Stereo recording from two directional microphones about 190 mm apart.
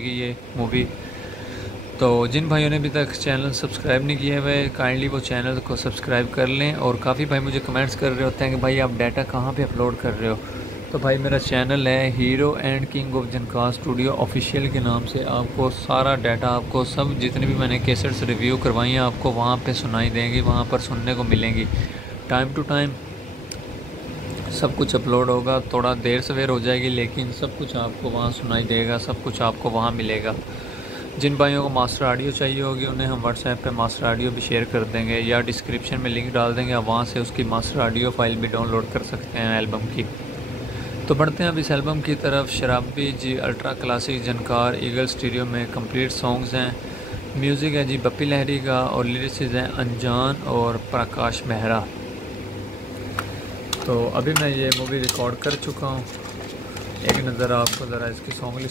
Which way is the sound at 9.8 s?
20° right (ahead or behind).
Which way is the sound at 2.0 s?
Centre (ahead or behind).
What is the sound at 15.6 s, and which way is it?
Speech, 5° right (ahead or behind).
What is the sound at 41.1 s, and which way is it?
Speech, 10° right (ahead or behind).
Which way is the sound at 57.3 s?
15° right (ahead or behind).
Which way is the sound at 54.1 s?
15° right (ahead or behind).